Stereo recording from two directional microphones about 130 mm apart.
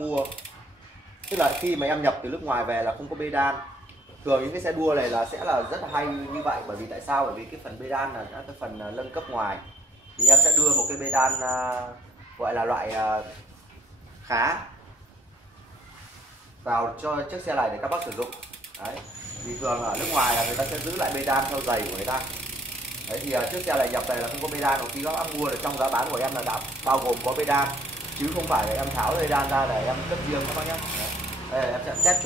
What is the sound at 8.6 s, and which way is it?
A man's voice, 10° right (ahead or behind).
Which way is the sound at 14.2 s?
25° right (ahead or behind).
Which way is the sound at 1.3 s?
15° right (ahead or behind).